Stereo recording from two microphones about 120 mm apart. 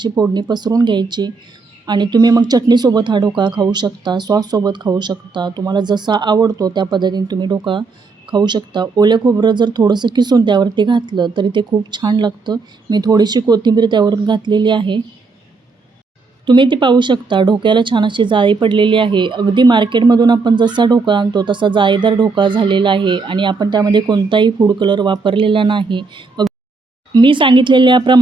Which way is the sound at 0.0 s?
35° right (ahead or behind).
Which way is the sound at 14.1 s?
40° right (ahead or behind).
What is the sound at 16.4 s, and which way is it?
Speech, 40° right (ahead or behind).